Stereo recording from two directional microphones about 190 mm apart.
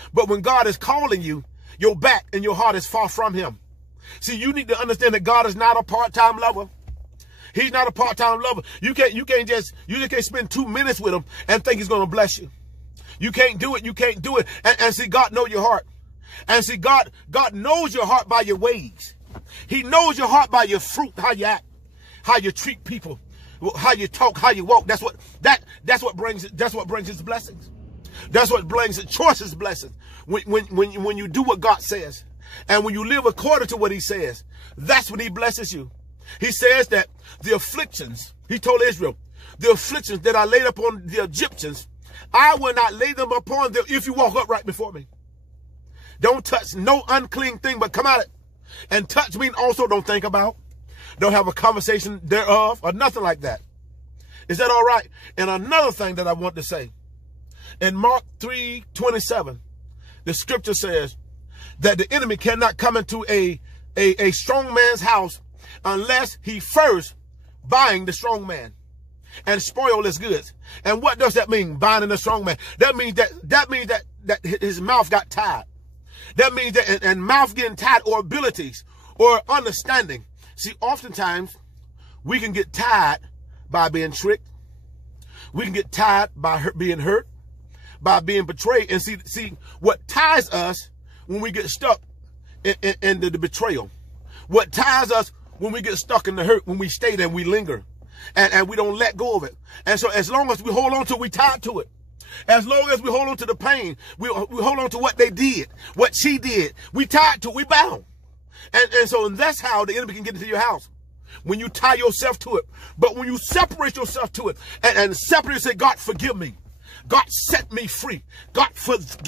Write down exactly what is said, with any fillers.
But when God is calling you, your back and your heart is far from him. See, you need to understand that God is not a part-time lover. He's not a part-time lover. You can't, you can't just, you just can't spend two minutes with him and think he's going to bless you. You can't do it. You can't do it. And, and see, God knows your heart. And see, God, God knows your heart by your ways. He knows your heart by your fruit, how you act, how you treat people, how you talk, how you walk. That's what, that, that's what brings, that's what brings his blessings. That's what brings the choicest blessings. When, when, when, when you do what God says and when you live according to what he says, that's when he blesses you. He says that the afflictions, he told Israel, the afflictions that I laid upon the Egyptians, I will not lay them upon them if you walk upright before me. Don't touch no unclean thing, but come out it. And touch means also don't think about, don't have a conversation thereof or nothing like that. Is that all right? And another thing that I want to say, in Mark three twenty-seven, the scripture says that the enemy cannot come into a, a, a strong man's house unless he first bind the strong man and spoil his goods. And what does that mean, binding the strong man? That means that, that means that, that his mouth got tied. That means that, and, and mouth getting tied, or abilities or understanding. See, oftentimes we can get tied by being tricked. We can get tied by hurt, being hurt, by being betrayed. And see, see what ties us when we get stuck in, in, in the, the betrayal. What ties us when we get stuck in the hurt, when we stay there and we linger and, and we don't let go of it. And so as long as we hold on to it, we tied to it. As long as we hold on to the pain, we, we hold on to what they did, what she did, we tied to it, we bound. And, and so and that's how the enemy can get into your house. When you tie yourself to it. But when you separate yourself to it and, and separate and say, God, forgive me. God set me free. God forgive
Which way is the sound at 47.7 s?
5° left (ahead or behind).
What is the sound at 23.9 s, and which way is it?
Speech, 5° left (ahead or behind).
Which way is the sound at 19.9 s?
5° left (ahead or behind).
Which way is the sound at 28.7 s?
Centre (ahead or behind).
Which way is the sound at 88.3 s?
5° left (ahead or behind).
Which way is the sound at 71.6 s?
5° left (ahead or behind).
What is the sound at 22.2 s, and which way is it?
Speech, 5° left (ahead or behind).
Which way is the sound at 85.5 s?
5° left (ahead or behind).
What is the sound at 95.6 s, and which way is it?
Speech, 5° left (ahead or behind).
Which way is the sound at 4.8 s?
5° left (ahead or behind).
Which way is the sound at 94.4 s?
Centre (ahead or behind).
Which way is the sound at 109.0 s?
5° left (ahead or behind).